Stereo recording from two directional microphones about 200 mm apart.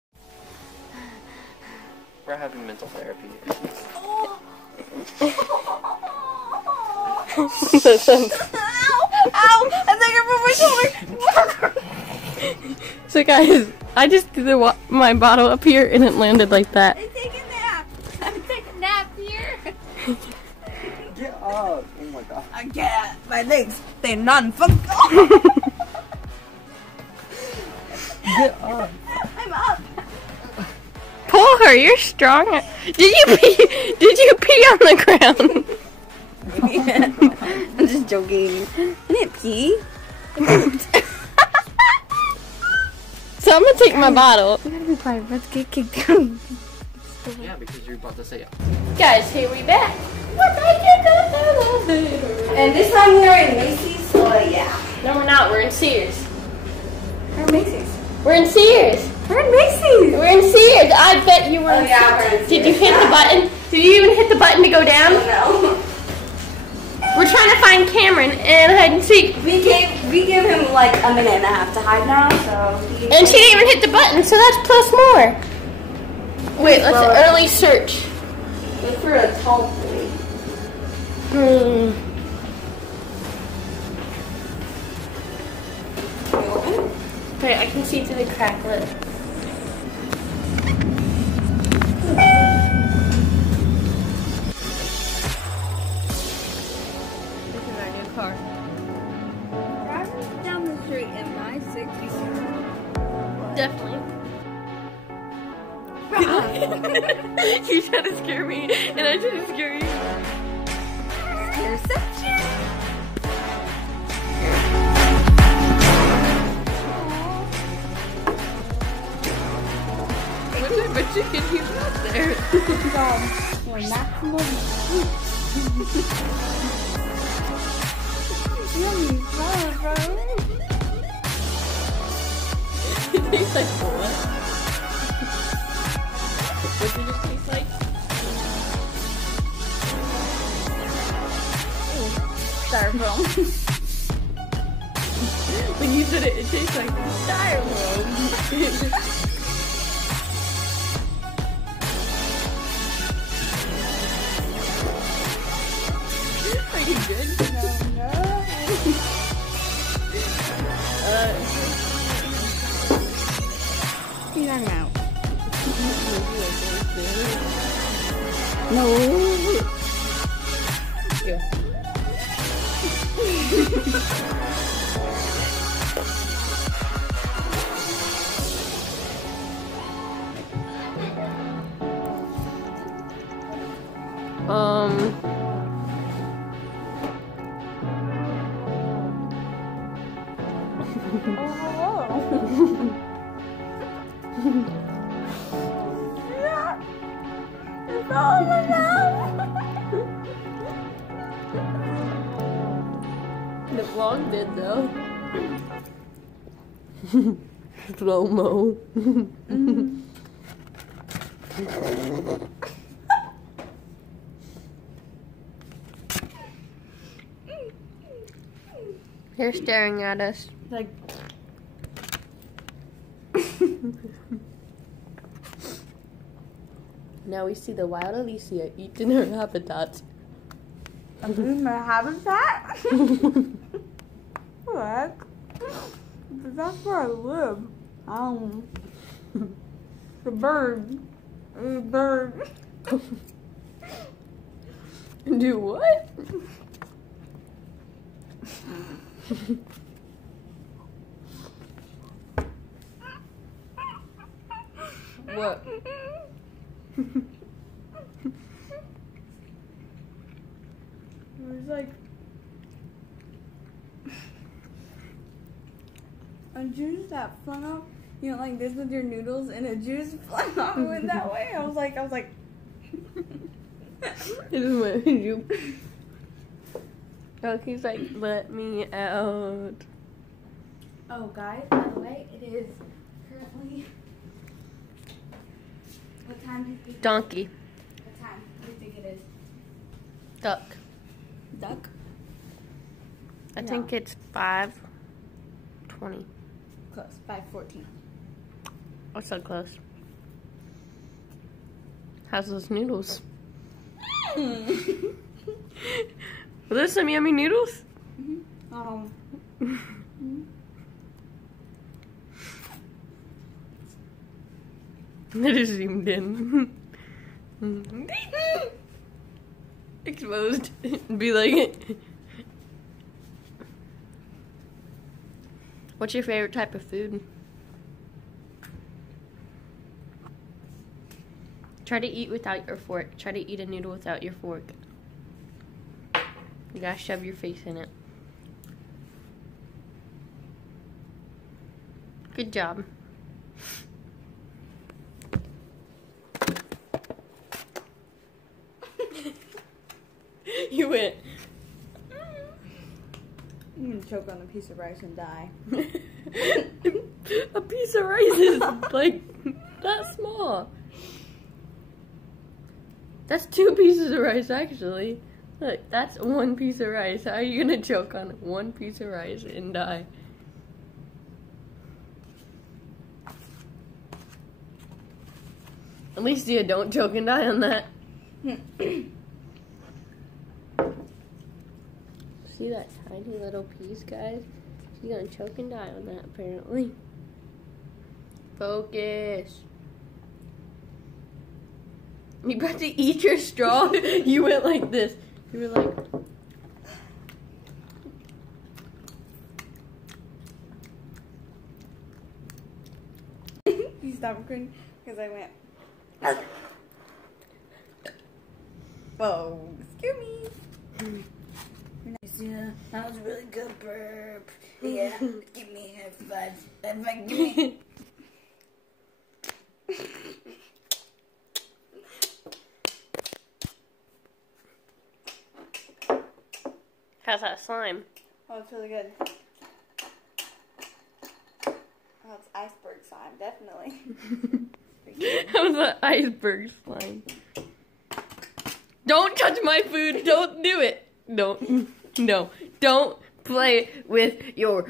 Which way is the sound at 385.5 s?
Centre (ahead or behind).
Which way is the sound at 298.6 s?
10° left (ahead or behind).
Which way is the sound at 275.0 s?
30° left (ahead or behind).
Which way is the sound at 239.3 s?
10° right (ahead or behind).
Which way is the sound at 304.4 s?
25° left (ahead or behind).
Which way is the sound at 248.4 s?
5° left (ahead or behind).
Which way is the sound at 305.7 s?
Centre (ahead or behind).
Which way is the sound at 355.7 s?
10° left (ahead or behind).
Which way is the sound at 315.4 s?
5° left (ahead or behind).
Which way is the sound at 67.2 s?
20° left (ahead or behind).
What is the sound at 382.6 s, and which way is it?
A woman's voice, 15° right (ahead or behind).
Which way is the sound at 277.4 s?
5° right (ahead or behind).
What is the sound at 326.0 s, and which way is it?
A woman's voice, centre (ahead or behind).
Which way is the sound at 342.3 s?
Centre (ahead or behind).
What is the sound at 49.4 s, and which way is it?
A woman's voice, 15° left (ahead or behind).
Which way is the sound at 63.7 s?
10° left (ahead or behind).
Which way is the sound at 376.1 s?
15° left (ahead or behind).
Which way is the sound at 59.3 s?
Centre (ahead or behind).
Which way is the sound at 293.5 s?
10° left (ahead or behind).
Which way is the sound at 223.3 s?
10° left (ahead or behind).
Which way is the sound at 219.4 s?
20° left (ahead or behind).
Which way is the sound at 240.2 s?
Centre (ahead or behind).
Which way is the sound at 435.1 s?
5° right (ahead or behind).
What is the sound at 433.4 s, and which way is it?
A woman's voice, 15° left (ahead or behind).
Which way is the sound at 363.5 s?
10° right (ahead or behind).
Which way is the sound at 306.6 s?
Centre (ahead or behind).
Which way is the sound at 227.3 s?
5° right (ahead or behind).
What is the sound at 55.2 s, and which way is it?
A woman's voice, 20° left (ahead or behind).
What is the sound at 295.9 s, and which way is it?
Speech, 5° left (ahead or behind).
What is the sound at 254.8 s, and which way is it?
Gasp, 10° left (ahead or behind).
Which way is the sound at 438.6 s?
Centre (ahead or behind).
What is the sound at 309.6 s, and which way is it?
A woman's voice, 10° left (ahead or behind).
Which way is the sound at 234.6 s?
5° left (ahead or behind).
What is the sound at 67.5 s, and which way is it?
A woman's voice, 5° left (ahead or behind).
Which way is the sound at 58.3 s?
20° left (ahead or behind).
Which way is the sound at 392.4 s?
Centre (ahead or behind).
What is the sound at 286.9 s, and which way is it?
A woman's voice, 5° left (ahead or behind).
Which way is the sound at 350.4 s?
5° left (ahead or behind).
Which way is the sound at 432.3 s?
15° left (ahead or behind).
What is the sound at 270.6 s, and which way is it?
A woman's voice, 15° left (ahead or behind).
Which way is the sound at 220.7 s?
Centre (ahead or behind).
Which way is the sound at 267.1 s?
15° left (ahead or behind).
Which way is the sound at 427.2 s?
10° left (ahead or behind).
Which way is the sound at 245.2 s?
5° right (ahead or behind).